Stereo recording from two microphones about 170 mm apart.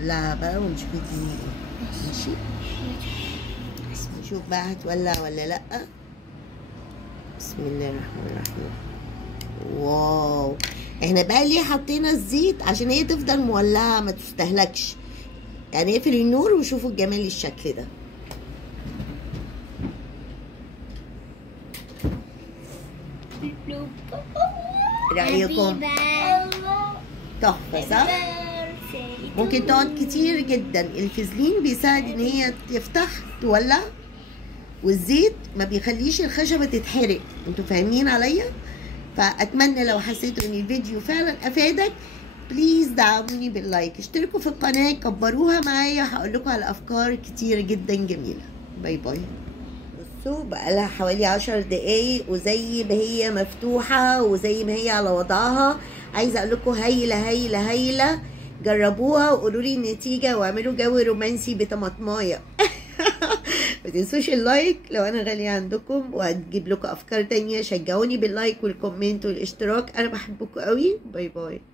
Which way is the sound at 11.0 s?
50° left (ahead or behind).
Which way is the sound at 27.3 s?
50° left (ahead or behind).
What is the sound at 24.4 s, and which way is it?
Wail, 65° right (ahead or behind).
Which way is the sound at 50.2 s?
10° left (ahead or behind).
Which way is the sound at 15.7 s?
50° left (ahead or behind).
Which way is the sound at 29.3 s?
50° left (ahead or behind).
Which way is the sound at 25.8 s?
90° right.